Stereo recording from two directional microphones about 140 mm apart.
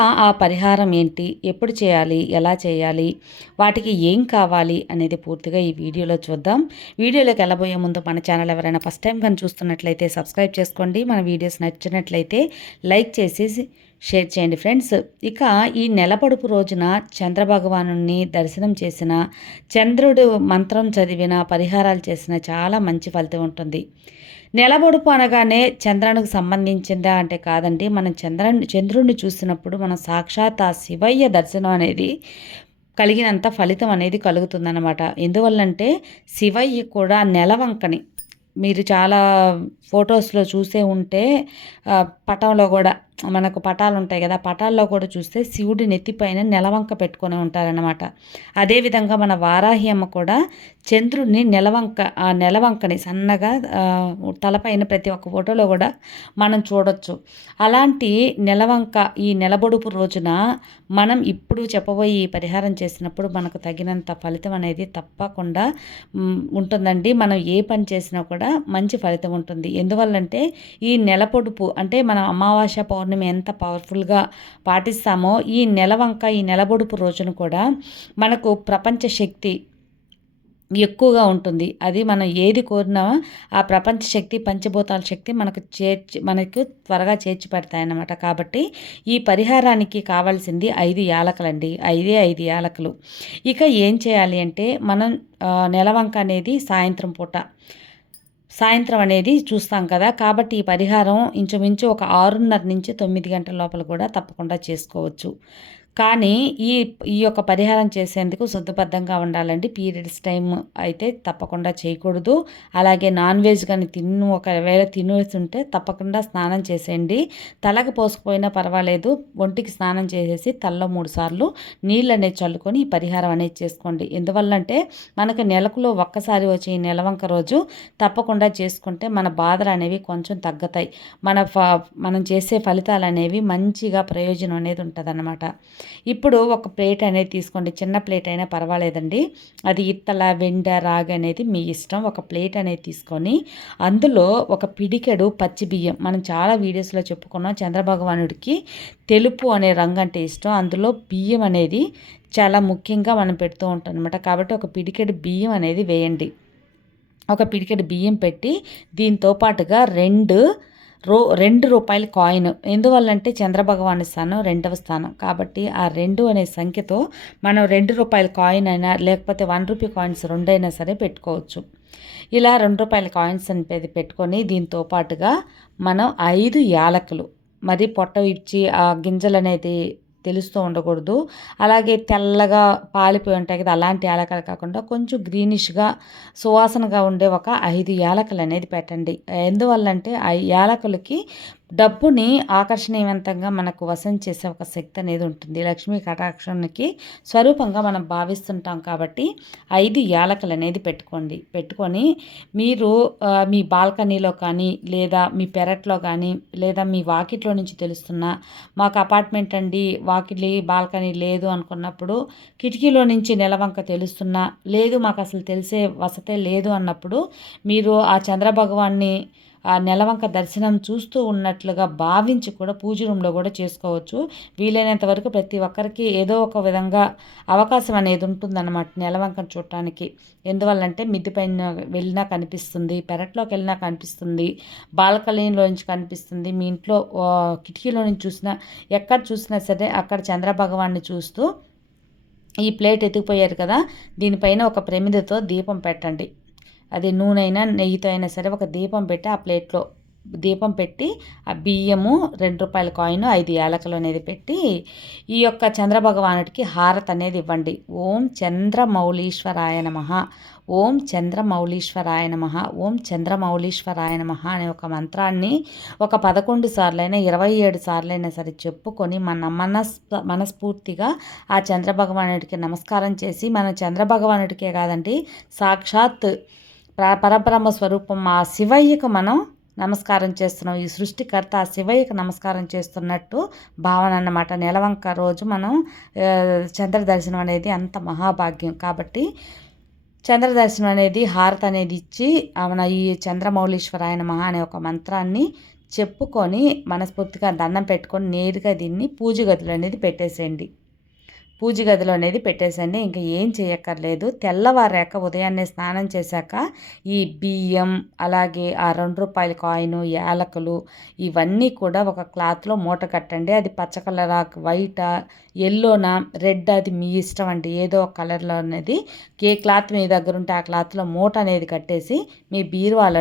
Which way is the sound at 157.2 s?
50° left (ahead or behind).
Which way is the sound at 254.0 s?
30° left (ahead or behind).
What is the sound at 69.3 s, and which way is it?
Speech, 45° left (ahead or behind).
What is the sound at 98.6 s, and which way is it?
A woman's voice, 50° left (ahead or behind).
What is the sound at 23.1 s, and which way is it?
Speech, 50° left (ahead or behind).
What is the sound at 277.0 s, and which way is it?
A woman's voice, 30° left (ahead or behind).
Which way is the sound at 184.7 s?
25° left (ahead or behind).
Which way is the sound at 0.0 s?
45° left (ahead or behind).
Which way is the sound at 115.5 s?
40° left (ahead or behind).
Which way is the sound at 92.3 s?
45° left (ahead or behind).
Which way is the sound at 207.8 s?
30° left (ahead or behind).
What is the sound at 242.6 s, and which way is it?
A woman's voice, 35° left (ahead or behind).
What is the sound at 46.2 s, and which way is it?
A woman's voice, 45° left (ahead or behind).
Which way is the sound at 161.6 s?
40° left (ahead or behind).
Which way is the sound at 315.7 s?
35° left (ahead or behind).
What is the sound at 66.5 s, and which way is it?
A woman's voice, 45° left (ahead or behind).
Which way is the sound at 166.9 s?
65° left (ahead or behind).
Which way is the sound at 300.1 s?
20° left (ahead or behind).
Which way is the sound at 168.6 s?
35° left (ahead or behind).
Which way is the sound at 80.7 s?
50° left (ahead or behind).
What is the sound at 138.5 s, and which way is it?
A woman's voice, 35° left (ahead or behind).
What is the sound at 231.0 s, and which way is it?
A woman's voice, 25° left (ahead or behind).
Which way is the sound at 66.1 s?
35° left (ahead or behind).